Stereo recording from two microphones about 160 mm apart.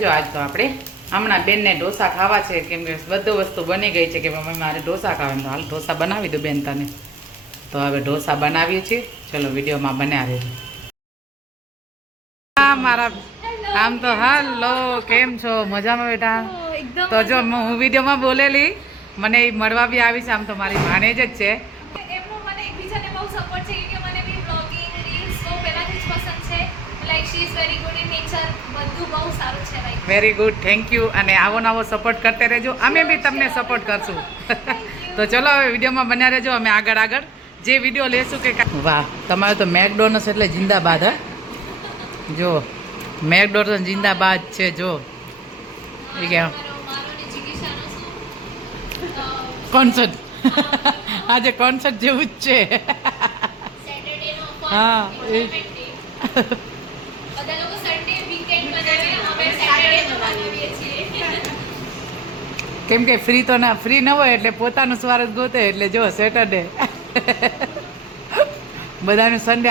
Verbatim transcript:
જો આજ તો આપણે હમણાં બેનને ઢોસા ખાવા છે, કેમ કે બધું વસ્તુ બની ગઈ છે કે મમ્મી મારે ઢોસા ખાવા, એમ તો હાલ ઢોસા બનાવી દો બેન તને. તો હવે ઢોસા બનાવીએ છીએ, ચલો વિડીયોમાં બન્યા રહેજો. હા મારા આમ તો હાલો, કેમ છો? મજામાં બેટા? તો જો હું વિડીયોમાં બોલેલી, મને મળવા બી આવી છે, આમ તો મારી ભાણેજ જ છે. એમનો મને એકબીજાને બહુ સપોર્ટ છે કે મને બી બ્લોગિંગ રીલ્સ બહુ પહેલાથી જ પસંદ છે. Like she is very good in nature, બધું બહુ સારું છે. Like very good, thank you. અને આવો નવો સપોર્ટ કરતે રહેજો, અમે બી તમને સપોર્ટ કરશું. તો ચલો હવે વિડીયોમાં બન્યા રહેજો, અમે આગળ આગળ જે વિડીયો લેશું કે. વાહ, તમારે તો મેકડોનલ્સ એટલે જિંદાબાદ. હા જો મેકડોનલ્સ જિંદાબાદ છે. જો કોન્સર્ટ આજે કોન્સર્ટ જેવું જ છે. હા એ કેમ કે ફ્રી તો ના ફ્રી ન હોય એટલે પોતાનું સ્વાર્થ ગોતે, એટલે જો સેટરડે બધાનું સન્ડે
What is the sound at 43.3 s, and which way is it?
Speech, 5° left (ahead or behind).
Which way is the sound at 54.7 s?
20° right (ahead or behind).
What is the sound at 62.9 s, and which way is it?
Speech, 20° right (ahead or behind).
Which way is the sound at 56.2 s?
20° right (ahead or behind).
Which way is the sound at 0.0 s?
10° right (ahead or behind).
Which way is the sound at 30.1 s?
Centre (ahead or behind).